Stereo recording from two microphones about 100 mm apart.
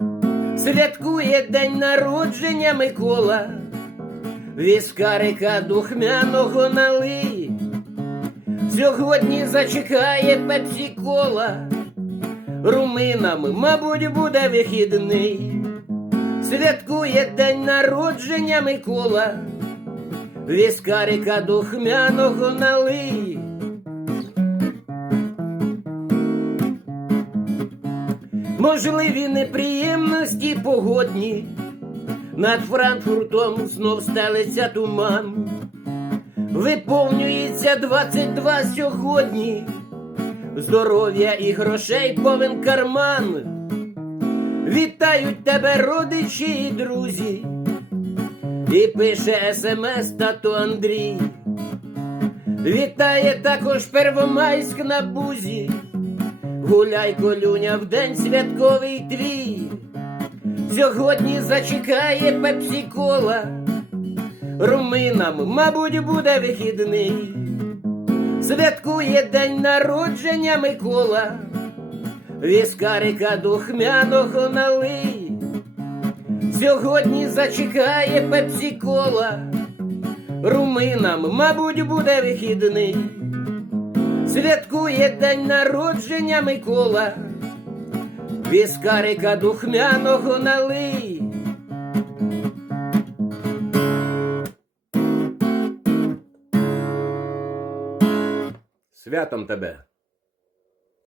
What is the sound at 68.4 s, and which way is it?
Music, 20° right (ahead or behind).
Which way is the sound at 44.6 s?
25° right (ahead or behind).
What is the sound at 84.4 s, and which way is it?
Speech, 20° right (ahead or behind).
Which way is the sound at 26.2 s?
55° left (ahead or behind).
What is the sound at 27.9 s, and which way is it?
Music, 20° left (ahead or behind).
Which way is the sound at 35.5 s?
20° left (ahead or behind).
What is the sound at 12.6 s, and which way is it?
Music, 25° right (ahead or behind).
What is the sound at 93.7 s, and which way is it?
Guitar, 20° left (ahead or behind).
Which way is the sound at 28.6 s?
25° right (ahead or behind).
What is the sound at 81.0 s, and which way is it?
Speech, 25° right (ahead or behind).